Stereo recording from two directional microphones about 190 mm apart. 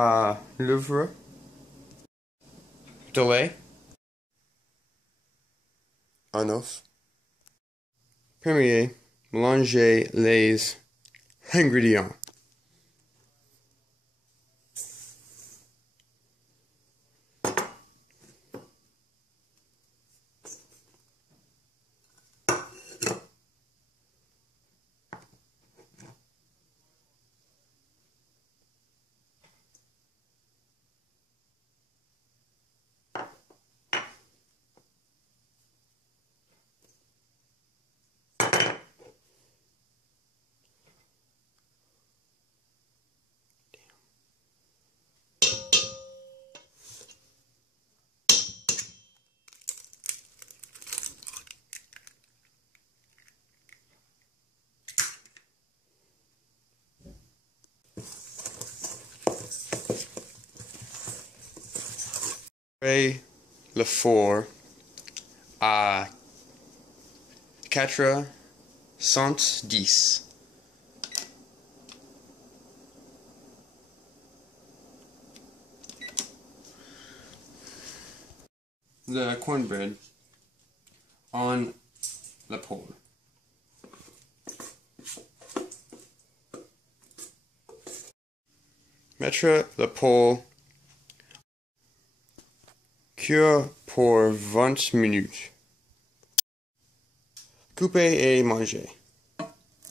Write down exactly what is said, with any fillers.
Uh, Louvre. Delay. Anof. Premier. Mélanger les ingrédients. Préparer le four à quatre cent dix. The cornbread on la pole. Mettre la pole cuire pour vingt minutes. Couper et manger.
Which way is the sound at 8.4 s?
Centre (ahead or behind).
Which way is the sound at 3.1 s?
10° right (ahead or behind).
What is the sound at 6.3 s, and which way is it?
Speech, centre (ahead or behind).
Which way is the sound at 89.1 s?
5° right (ahead or behind).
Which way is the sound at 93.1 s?
5° right (ahead or behind).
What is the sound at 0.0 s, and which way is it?
Speech, 5° right (ahead or behind).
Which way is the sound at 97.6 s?
Centre (ahead or behind).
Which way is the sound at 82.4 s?
30° right (ahead or behind).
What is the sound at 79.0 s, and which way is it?
Speech, 25° right (ahead or behind).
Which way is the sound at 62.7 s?
5° right (ahead or behind).